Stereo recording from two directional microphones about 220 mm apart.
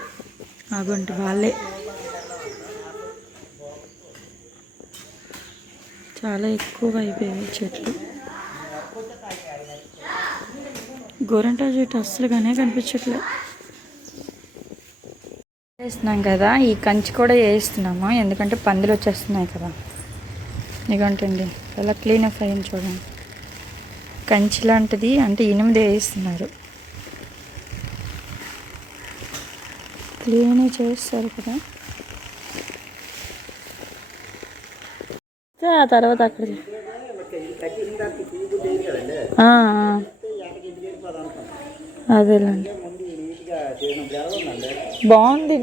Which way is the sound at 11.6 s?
10° right (ahead or behind).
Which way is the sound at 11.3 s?
20° right (ahead or behind).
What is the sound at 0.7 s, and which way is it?
A woman's voice, 10° right (ahead or behind).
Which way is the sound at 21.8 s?
25° right (ahead or behind).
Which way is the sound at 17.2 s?
15° right (ahead or behind).